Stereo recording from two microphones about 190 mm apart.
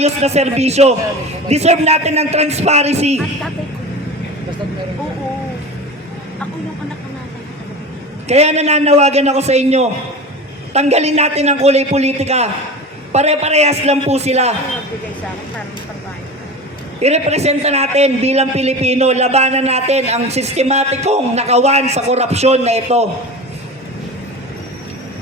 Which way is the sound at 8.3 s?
35° right (ahead or behind).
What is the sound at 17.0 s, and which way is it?
A man's voice, 35° right (ahead or behind).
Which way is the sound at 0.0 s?
35° right (ahead or behind).